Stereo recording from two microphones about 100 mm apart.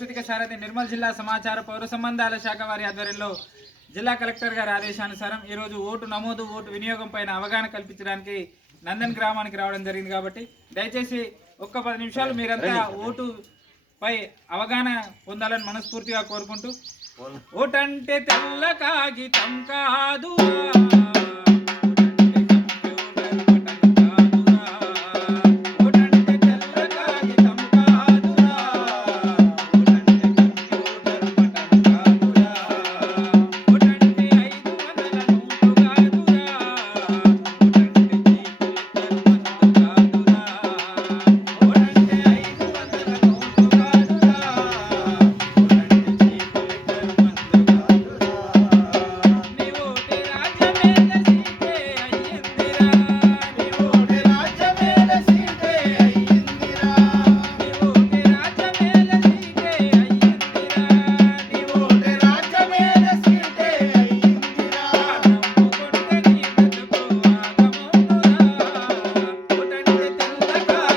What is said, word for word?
సాంస్కృతిక సారథి నిర్మల్ జిల్లా సమాచార పౌర సంబంధాల శాఖ వారి ఆధ్వర్యంలో జిల్లా కలెక్టర్ గారి ఆదేశానుసారం ఈరోజు ఓటు నమోదు ఓటు వినియోగం పైన అవగాహన కల్పించడానికి నందన్ గ్రామానికి రావడం జరిగింది. కాబట్టి దయచేసి ఒక్క పది నిమిషాలు మీరంతా ఓటు పై అవగాహన పొందాలని మనస్ఫూర్తిగా కోరుకుంటూ, ఓటంటే తెల్ల కాగితం కాదు,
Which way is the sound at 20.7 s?
55° left (ahead or behind).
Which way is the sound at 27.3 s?
55° left (ahead or behind).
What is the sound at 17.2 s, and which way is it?
A man's voice, 10° left (ahead or behind).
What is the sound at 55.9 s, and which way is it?
Music, 50° left (ahead or behind).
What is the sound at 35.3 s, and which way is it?
Music, 45° left (ahead or behind).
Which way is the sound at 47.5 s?
50° left (ahead or behind).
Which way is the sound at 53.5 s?
45° left (ahead or behind).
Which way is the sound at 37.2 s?
65° left (ahead or behind).